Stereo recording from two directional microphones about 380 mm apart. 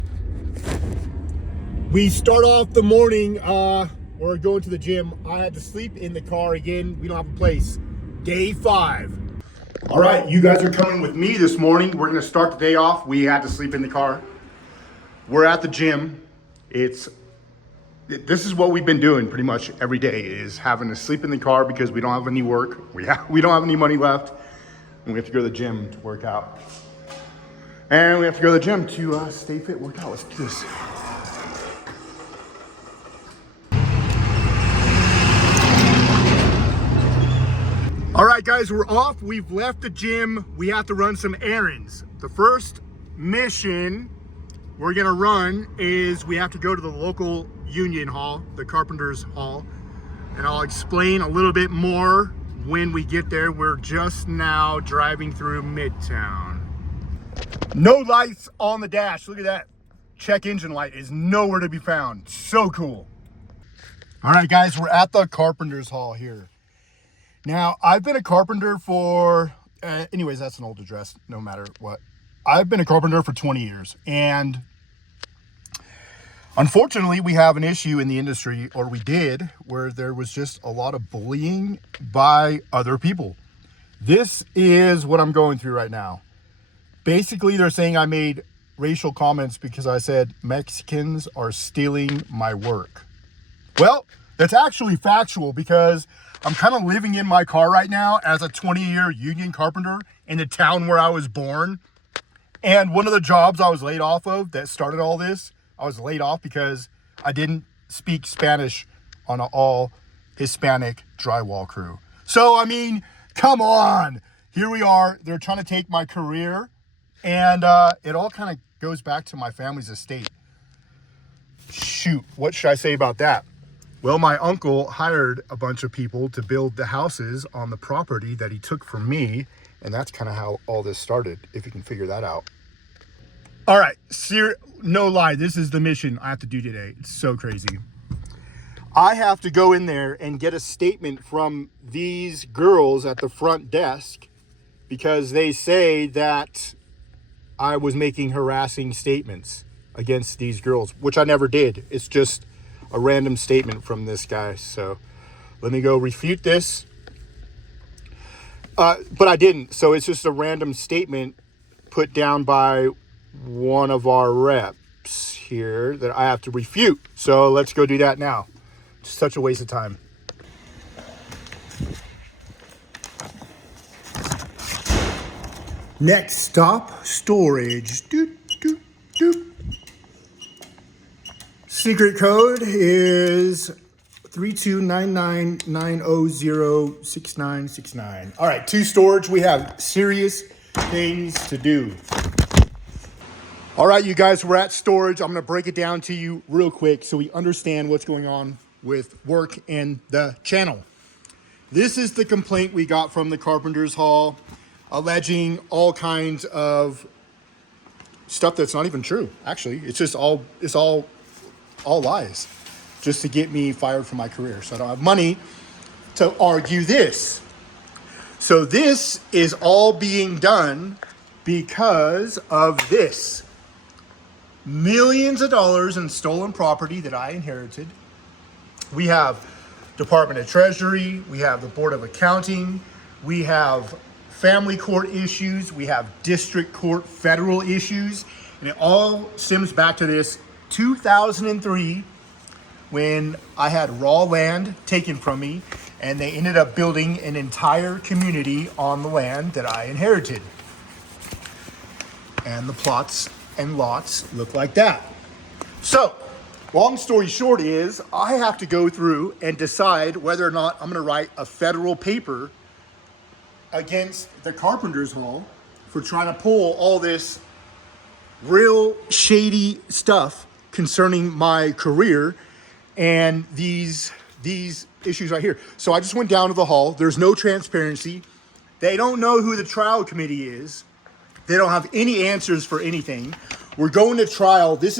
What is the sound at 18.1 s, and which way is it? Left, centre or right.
A man's voice, centre.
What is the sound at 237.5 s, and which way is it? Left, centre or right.
Speech, centre.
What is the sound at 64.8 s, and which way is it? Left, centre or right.
Speech, centre.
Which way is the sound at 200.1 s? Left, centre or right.
Centre.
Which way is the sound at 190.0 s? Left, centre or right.
Centre.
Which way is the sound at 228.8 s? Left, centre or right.
Centre.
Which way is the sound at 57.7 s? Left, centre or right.
Centre.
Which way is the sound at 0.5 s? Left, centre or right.
Centre.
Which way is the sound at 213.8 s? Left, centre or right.
Centre.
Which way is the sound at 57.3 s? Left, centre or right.
Right.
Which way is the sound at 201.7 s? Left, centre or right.
Centre.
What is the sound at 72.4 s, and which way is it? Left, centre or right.
Speech, centre.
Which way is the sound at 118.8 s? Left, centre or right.
Centre.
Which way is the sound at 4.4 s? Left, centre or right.
Centre.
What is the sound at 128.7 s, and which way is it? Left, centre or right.
A man's voice, centre.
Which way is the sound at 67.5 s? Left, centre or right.
Centre.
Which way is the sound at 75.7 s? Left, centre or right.
Centre.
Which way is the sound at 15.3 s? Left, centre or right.
Centre.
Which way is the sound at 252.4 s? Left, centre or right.
Centre.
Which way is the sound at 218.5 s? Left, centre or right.
Centre.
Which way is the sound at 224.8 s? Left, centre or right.
Centre.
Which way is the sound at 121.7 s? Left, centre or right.
Centre.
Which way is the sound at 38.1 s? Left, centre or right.
Centre.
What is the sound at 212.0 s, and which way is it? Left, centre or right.
Speech, centre.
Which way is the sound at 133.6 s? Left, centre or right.
Centre.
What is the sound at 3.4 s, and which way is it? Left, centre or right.
Speech, centre.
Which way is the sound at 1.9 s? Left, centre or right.
Centre.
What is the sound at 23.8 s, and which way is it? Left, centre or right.
A man's voice, centre.